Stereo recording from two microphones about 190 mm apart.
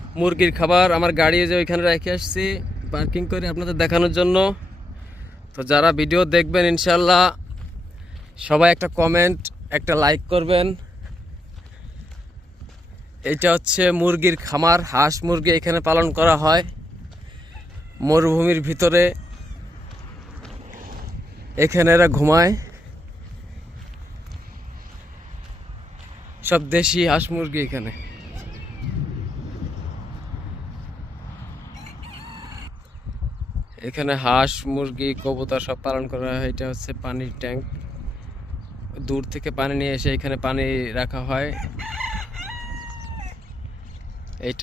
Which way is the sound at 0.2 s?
5° right (ahead or behind).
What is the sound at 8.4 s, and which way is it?
Speech, 5° right (ahead or behind).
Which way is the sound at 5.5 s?
5° right (ahead or behind).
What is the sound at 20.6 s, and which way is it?
Boat, 40° right (ahead or behind).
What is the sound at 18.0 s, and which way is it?
Speech, 15° right (ahead or behind).